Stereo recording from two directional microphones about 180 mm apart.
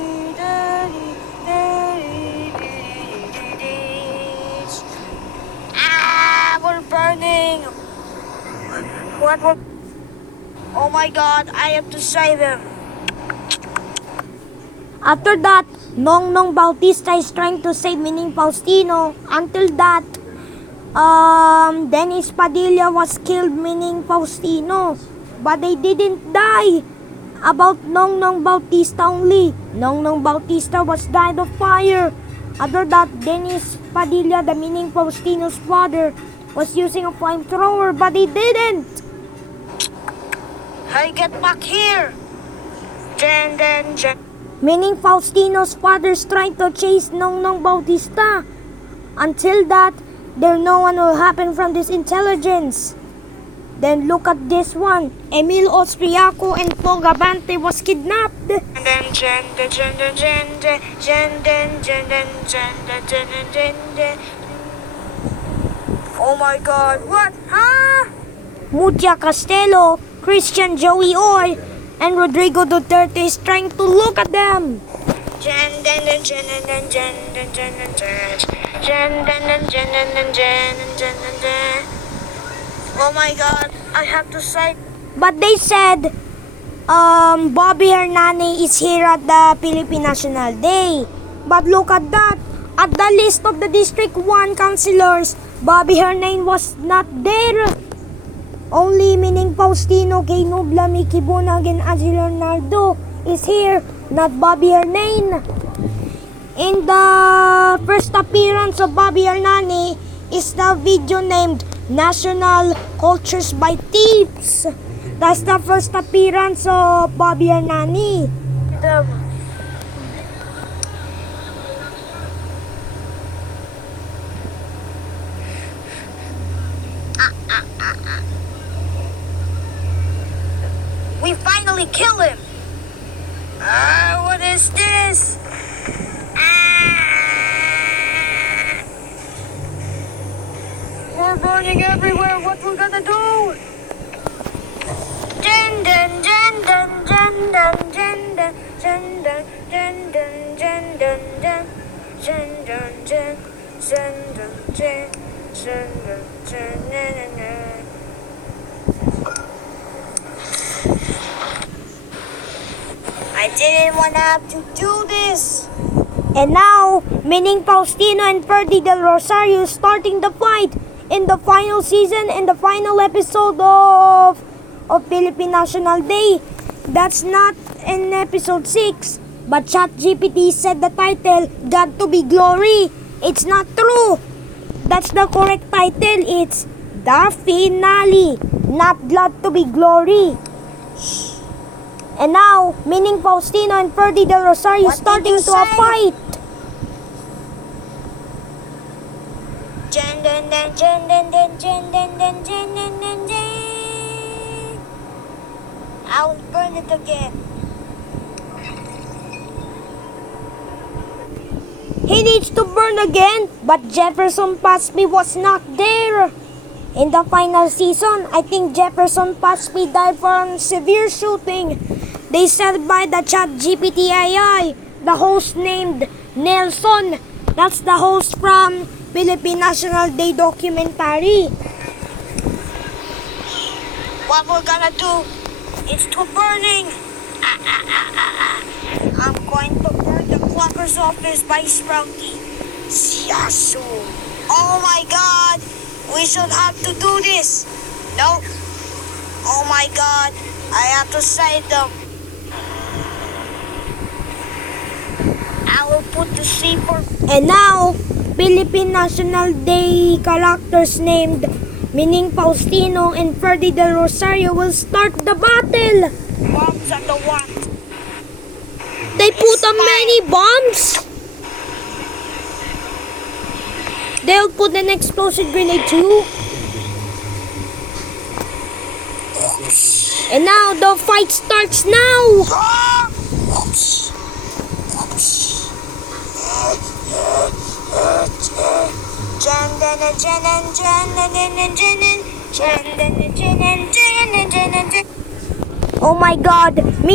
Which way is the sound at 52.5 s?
5° right (ahead or behind).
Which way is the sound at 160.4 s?
60° left (ahead or behind).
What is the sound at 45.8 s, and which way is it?
Speech, 10° right (ahead or behind).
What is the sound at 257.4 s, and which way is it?
Speech, centre (ahead or behind).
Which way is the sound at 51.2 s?
20° right (ahead or behind).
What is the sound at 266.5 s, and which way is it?
Speech, 45° left (ahead or behind).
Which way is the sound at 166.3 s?
5° left (ahead or behind).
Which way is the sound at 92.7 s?
5° right (ahead or behind).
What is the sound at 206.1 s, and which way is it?
Speech, 55° left (ahead or behind).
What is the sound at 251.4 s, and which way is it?
Speech, 55° left (ahead or behind).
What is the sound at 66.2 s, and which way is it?
Speech, 60° left (ahead or behind).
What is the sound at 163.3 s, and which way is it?
Music, 60° left (ahead or behind).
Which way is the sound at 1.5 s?
55° left (ahead or behind).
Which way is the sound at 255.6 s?
50° left (ahead or behind).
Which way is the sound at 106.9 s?
20° right (ahead or behind).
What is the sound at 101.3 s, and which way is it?
Speech, 10° left (ahead or behind).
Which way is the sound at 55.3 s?
40° left (ahead or behind).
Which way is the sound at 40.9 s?
55° left (ahead or behind).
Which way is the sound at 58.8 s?
55° left (ahead or behind).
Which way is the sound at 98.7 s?
5° right (ahead or behind).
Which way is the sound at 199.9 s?
60° left (ahead or behind).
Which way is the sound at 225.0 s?
10° right (ahead or behind).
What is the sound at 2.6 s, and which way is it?
Music, 55° left (ahead or behind).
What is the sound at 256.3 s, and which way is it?
Speech, 50° left (ahead or behind).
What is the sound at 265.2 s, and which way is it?
Speech, 10° left (ahead or behind).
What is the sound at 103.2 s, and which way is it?
Speech, 10° right (ahead or behind).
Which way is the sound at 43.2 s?
50° left (ahead or behind).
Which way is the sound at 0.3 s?
55° left (ahead or behind).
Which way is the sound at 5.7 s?
55° left (ahead or behind).